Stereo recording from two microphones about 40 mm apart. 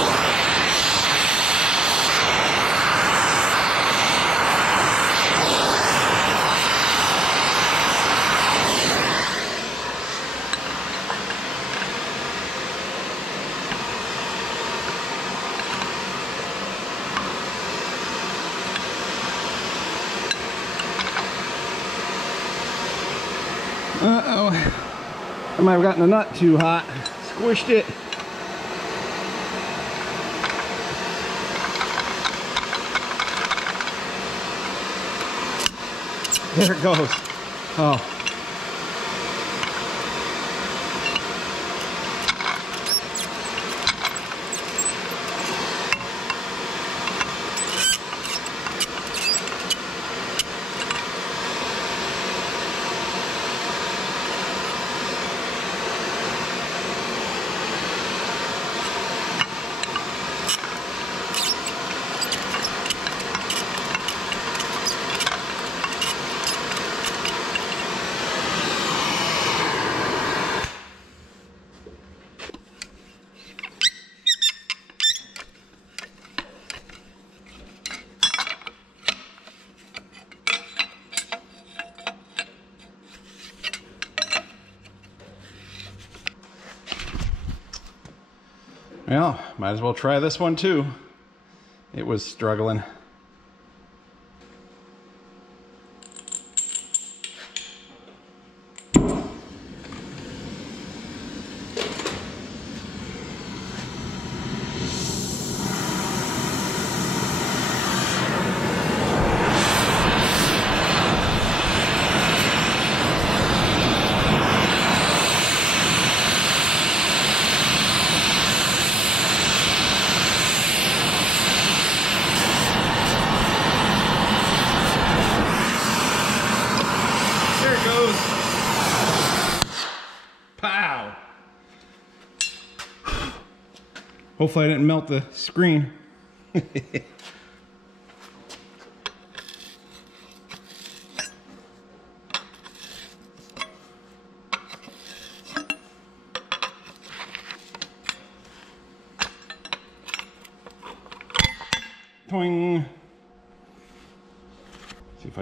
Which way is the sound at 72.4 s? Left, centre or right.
Right.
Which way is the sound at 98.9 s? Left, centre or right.
Centre.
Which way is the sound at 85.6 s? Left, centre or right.
Centre.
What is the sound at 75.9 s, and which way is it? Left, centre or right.
Tick-tock, centre.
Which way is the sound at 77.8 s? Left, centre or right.
Centre.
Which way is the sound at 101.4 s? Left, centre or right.
Left.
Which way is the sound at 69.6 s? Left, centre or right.
Centre.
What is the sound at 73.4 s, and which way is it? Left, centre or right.
Squeak, centre.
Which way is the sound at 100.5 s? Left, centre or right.
Centre.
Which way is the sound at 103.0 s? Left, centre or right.
Right.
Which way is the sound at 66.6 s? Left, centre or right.
Centre.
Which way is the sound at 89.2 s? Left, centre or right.
Centre.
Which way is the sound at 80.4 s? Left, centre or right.
Right.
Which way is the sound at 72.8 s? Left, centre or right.
Centre.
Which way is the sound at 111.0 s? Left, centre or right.
Centre.